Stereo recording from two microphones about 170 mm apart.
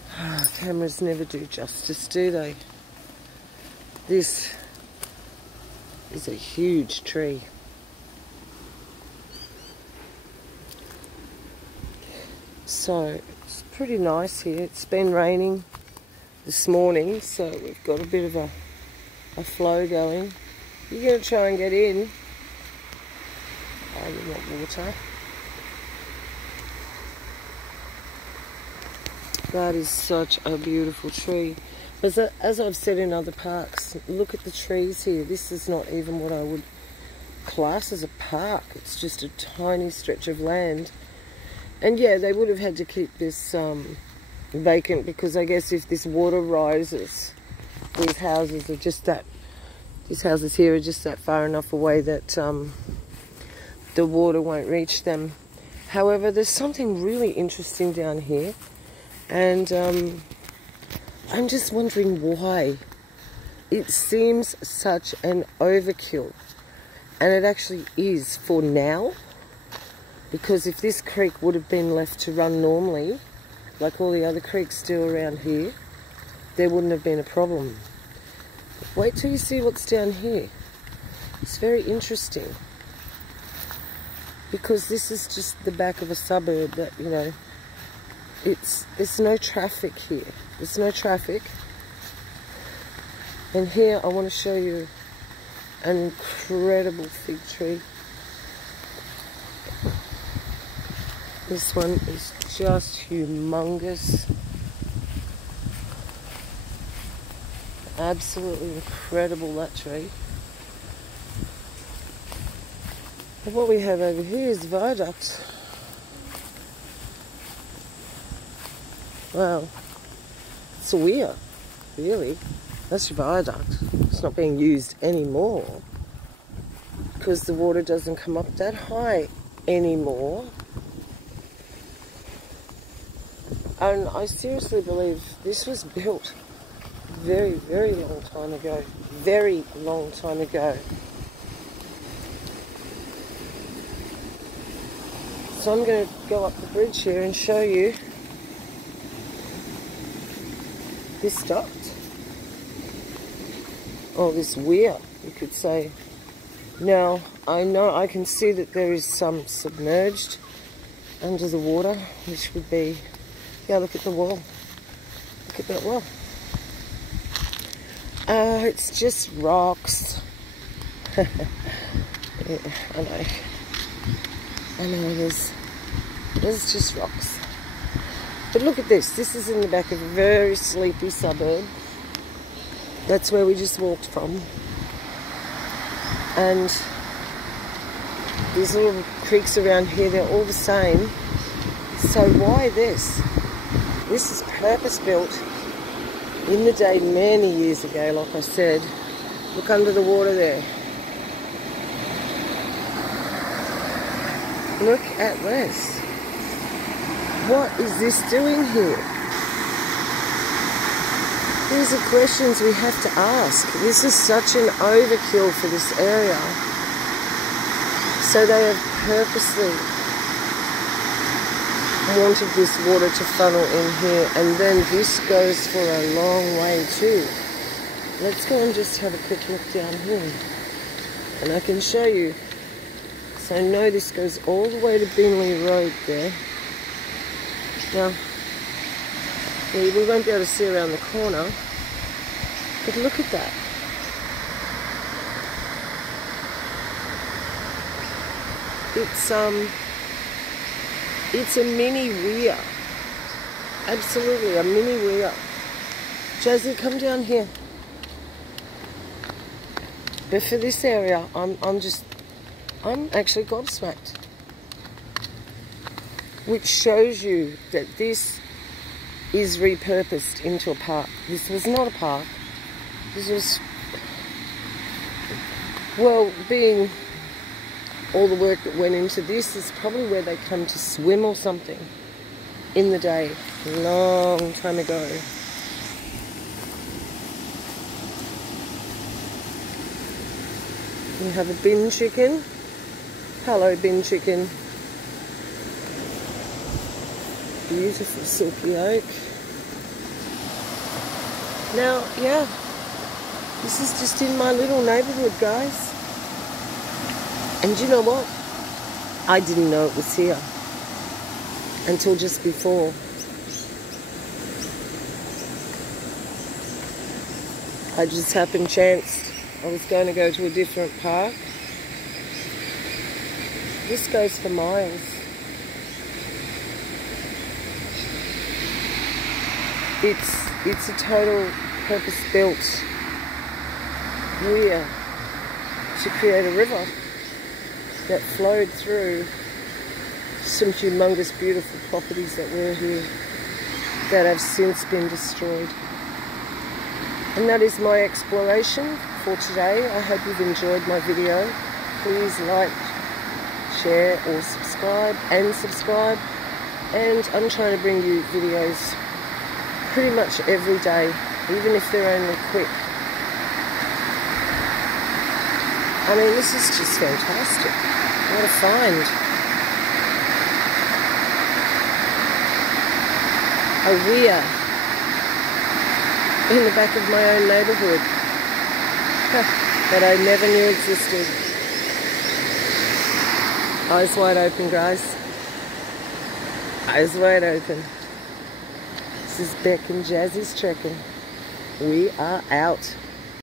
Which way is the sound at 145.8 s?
10° right (ahead or behind).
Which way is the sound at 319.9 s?
90° left.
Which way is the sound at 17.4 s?
35° left (ahead or behind).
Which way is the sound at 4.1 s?
10° right (ahead or behind).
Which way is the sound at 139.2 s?
15° right (ahead or behind).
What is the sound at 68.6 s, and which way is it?
Speech, 20° left (ahead or behind).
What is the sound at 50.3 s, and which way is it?
Speech, 10° right (ahead or behind).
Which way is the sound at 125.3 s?
40° right (ahead or behind).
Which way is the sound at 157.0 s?
20° left (ahead or behind).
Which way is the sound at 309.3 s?
15° right (ahead or behind).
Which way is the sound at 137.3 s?
25° right (ahead or behind).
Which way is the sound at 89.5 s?
20° left (ahead or behind).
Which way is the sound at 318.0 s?
10° right (ahead or behind).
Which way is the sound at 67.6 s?
80° left.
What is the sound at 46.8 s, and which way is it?
Speech, 10° left (ahead or behind).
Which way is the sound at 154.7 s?
5° left (ahead or behind).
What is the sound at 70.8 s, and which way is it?
Speech, 15° left (ahead or behind).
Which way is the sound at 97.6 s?
30° left (ahead or behind).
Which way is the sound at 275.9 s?
30° left (ahead or behind).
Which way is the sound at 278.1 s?
25° left (ahead or behind).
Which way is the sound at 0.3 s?
20° right (ahead or behind).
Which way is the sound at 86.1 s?
30° left (ahead or behind).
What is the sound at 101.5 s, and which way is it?
Speech, 30° left (ahead or behind).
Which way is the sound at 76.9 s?
15° left (ahead or behind).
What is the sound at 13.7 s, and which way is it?
Speech, 10° right (ahead or behind).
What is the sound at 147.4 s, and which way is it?
Speech, 10° right (ahead or behind).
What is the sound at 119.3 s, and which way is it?
Speech, 20° right (ahead or behind).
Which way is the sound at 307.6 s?
Centre (ahead or behind).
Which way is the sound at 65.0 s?
20° left (ahead or behind).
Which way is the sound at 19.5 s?
30° left (ahead or behind).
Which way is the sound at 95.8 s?
30° left (ahead or behind).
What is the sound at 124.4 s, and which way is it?
Speech, 15° right (ahead or behind).